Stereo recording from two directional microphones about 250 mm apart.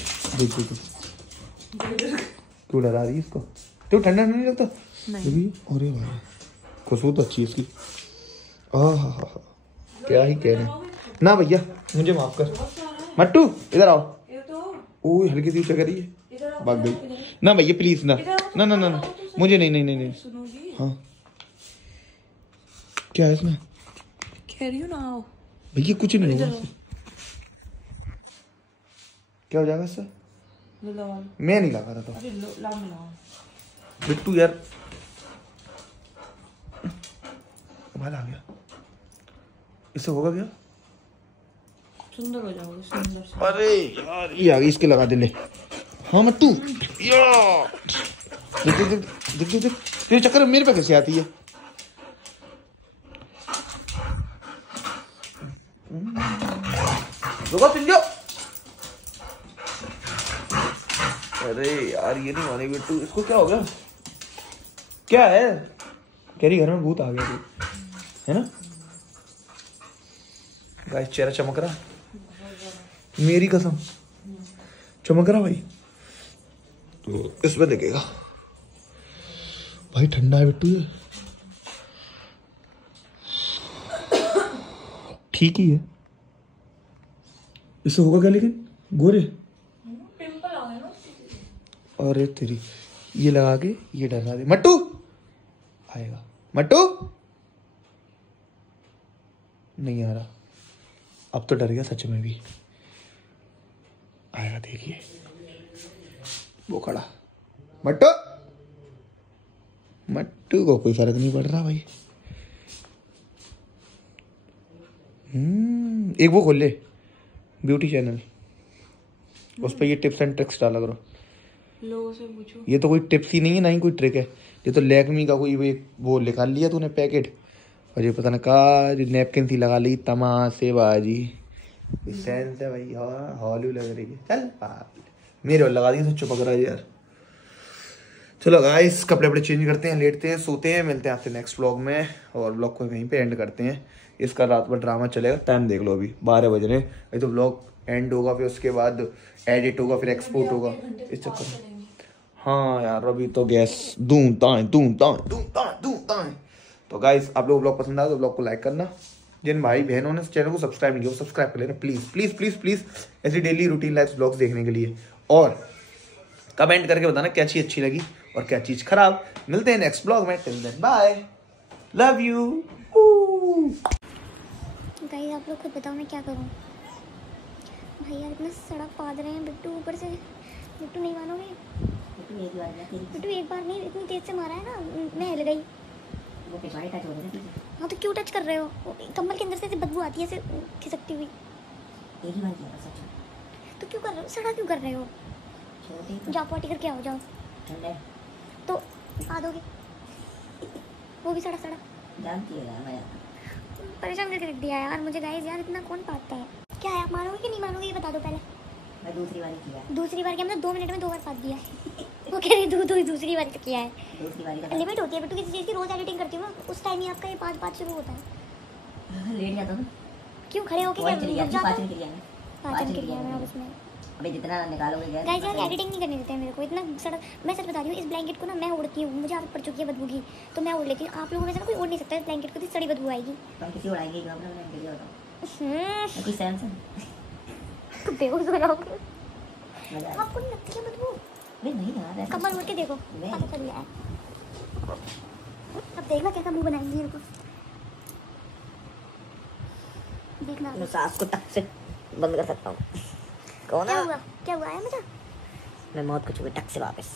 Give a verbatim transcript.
देख देख क्यों डरा रही है इसको? तो ठंडा नहीं लगता? नहीं। अरे भाई खुशबू तो अच्छी है इसकी। आहा क्या ही कह रहे हैं ना भैया, मुझे माफ कर। मट्टू इधर आओ। ओह हल्की सी चढ़ रही है, भाग गई ना भैया प्लीज ना ना ना ना मुझे नहीं नहीं नहीं नहीं। हाँ क्या है इसमें? कह रही हूँ ना आओ भैया, कुछ नहीं होगा। क्या हो जाएगा इससे? मैं नहीं लगा रहा था बिट्टू यार। बाल आ गया, इससे होगा क्या? सुंदर हो जाओगे सुंदर से। अरे यार ये आ गई, इसके लगा दे ले। हाँ मट्टू यार देख देख देख देख देख तेरे चक्कर मेरे पे कैसे आती है? रुको सुन जाओ। अरे यार ये नहीं माने बिट्टू, इसको क्या हो गया? क्या है? कह रही घर में भूत आ गया है ना? गाइस चेहरा चमक रहा, मेरी कसम चमक रहा भाई। तो इसमें दिखेगा भाई, ठंडा है बिट्टू ये, ठीक ही है। इससे होगा क्या लेकिन? गोरे पिंपल आ गए ना। अरे तेरी ये लगा के ये डरा दे। मट्टू आएगा, मट्टू नहीं आ रहा। अब तो डर गया सच में भी। आएगा देखिए, वो खड़ा। मट्टू मट्टू को कोई फर्क नहीं पड़ रहा भाई। हम्म एक वो खोल ले ब्यूटी चैनल, उस पर ये टिप्स एंड ट्रिक्स डाला करो। लोगों से पूछो। ये तो कोई टिप्स ही नहीं है ना ही कोई ट्रिक है, ये तो लैक्मी का कोई वो निकाल लिया तूने पैकेट, और ये पता ना कहा नैपकिन सी लगा ली। तमाशे बाजी सेंस है भाई। हाँ हॉली लग रही है। चल मेरे और लगा दी तो चुपक रहा है यार। चलो गाइस कपड़े वपड़े चेंज करते हैं, लेटते हैं, सोते हैं। मिलते हैं आपसे नेक्स्ट व्लॉग में, और व्लॉग को वहीं पे एंड करते हैं। इसका रात भर ड्रामा चलेगा। टाइम देख लो अभी बारह बज रहे हैं। अभी तो व्लॉग एंड होगा, फिर उसके बाद एडिट होगा, फिर एक्सपोर्ट होगा इस चक्कर में। हाँ यार अभी तो गैस दूं ताएं दूं ताएं दूं ताएं दूं ताएं। तो गाइस आप लोग ब्लॉग पसंद आया तो ब्लॉग को लाइक करना। जिन भाई बहनों ने इस चैनल को सब्सक्राइब नहीं किया वो सब्सक्राइब कर लेना प्लीज प्लीज प्लीज प्लीज, ऐसी डेली रूटीन लाइफ ब्लॉग्स देखने के लिए। और कमेंट करके बताना क्या चीज अच्छी लगी और क्या चीज खराब। मिलते हैं नेक्स्ट ब्लॉग में, till then bye, love you. Guys आप लोग खुद बताओ मैं क्या करूं? भाई यार इतना सड़क पाद रहे हैं बिट्टू ऊपर से। बिट्टू नहीं मानोगे, बिट्टू एक बार नहीं इतनी तेज से मारा है ना, मैं हिल गई। वो पिछवाड़ी टच हो गई। हाँ तो क्यों टच कर रहे हो? कम्बल के अंदर से बदबू आती है ऐसे खिसकती हुई। एक ही बार किया बस। अच्छा तो क्यों कर रहे हो? सड़ा क्यों कर रहे हो? जाओ पार्टी करके आओ, जाओ। तो आ दोगे? वो भी सड़ा सड़ा जानती है यार, मैं परेशान करके रख दिया यार मुझे। गाइस यार इतना कौन पाता है? क्या है आप मानोगे कि नहीं मानोगे ये बता दो पहले। मैं दूसरी बार किया। दूसरी बार क्या मतलब दो मिनट में दो बार पात दिया वो कह रही दो दो दूसरी बार किया है। दूसरी बार लिमिट होती है बिट्टू किसी चीज़ की। रोज एडिटिंग करती हूँ मैं, उस टाइम ही आपका ये पाँच पाँच शुरू होता है। लेट जाता हूँ क्यों? खड़े होके क्या पाचन क्रिया में पाचन क्रिया में उसमें अभी जितना निकालोगे। गाइस यार एडिटिंग नहीं करने देते हैं मेरे को इतना सड़क। मैं सच बता रही हूँ, इस ब्लैंकेट को ना मैं ओढ़ती हूँ, मुझे आदत पड़ चुकी है बदबू की, तो मैं ओढ़ लेती हूँ। आप लोगों में से ना कोई ओढ़ नहीं सकता इस ब्लैंकेट को, तो सड़ी बदबू आएगी। हम किसी ओढ़ाएंगे क्या? अपना ब्लैंकेट होता कोई सेंस है तो बेहोश हो जाओगे। आपको नहीं लगती है बदबू? नहीं नहीं यार कमर ओढ़ के देखो पता चल गया है। अब देखना कैसा मुंह बनाएंगे मेरे को, देखना। मैं सांस को टक से बंद कर सकता हूँ। कौन है? क्या हुआ? क्या हुआ है मुझे? मैं मौत को छू के टक से वापस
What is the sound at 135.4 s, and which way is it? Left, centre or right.
Speech, centre.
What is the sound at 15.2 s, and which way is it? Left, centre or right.
A woman's voice, centre.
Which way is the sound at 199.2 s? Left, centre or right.
Centre.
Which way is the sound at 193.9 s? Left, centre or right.
Centre.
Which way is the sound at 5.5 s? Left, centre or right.
Right.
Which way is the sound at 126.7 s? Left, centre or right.
Centre.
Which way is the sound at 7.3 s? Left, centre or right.
Right.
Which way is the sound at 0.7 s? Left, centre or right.
Right.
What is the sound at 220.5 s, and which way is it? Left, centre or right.
A woman's voice, centre.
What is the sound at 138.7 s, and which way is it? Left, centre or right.
Speech, centre.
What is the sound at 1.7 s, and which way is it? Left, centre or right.
Speech, centre.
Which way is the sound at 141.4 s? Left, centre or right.
Right.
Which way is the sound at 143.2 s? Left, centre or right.
Centre.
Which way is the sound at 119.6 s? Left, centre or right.
Centre.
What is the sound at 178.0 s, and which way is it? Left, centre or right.
Speech, centre.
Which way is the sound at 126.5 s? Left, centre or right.
Centre.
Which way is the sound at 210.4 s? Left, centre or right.
Centre.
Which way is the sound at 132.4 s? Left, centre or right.
Centre.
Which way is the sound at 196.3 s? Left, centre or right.
Centre.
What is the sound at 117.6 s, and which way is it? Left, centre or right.
Speech, centre.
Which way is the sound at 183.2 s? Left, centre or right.
Centre.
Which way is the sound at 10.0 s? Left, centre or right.
Centre.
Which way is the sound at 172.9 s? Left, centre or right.
Centre.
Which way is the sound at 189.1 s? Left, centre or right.
Centre.